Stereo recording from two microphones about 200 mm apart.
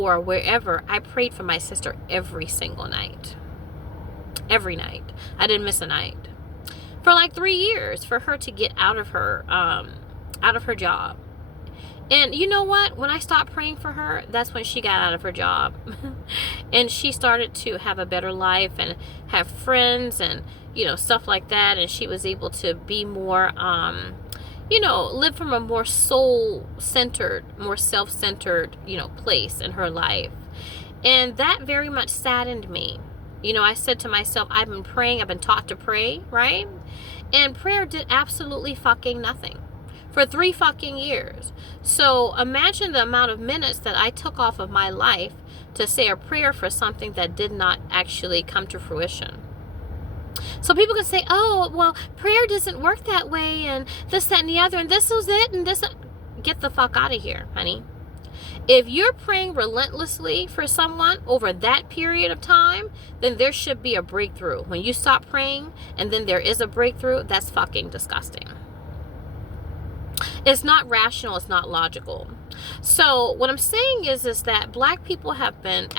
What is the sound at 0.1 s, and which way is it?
A woman's voice, 20° right (ahead or behind).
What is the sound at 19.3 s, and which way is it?
A woman's voice, 20° right (ahead or behind).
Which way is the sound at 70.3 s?
20° right (ahead or behind).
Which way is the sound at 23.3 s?
15° right (ahead or behind).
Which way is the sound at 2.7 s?
15° right (ahead or behind).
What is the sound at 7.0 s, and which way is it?
A woman's voice, 20° right (ahead or behind).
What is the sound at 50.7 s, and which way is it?
Speech, 20° right (ahead or behind).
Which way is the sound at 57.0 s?
15° right (ahead or behind).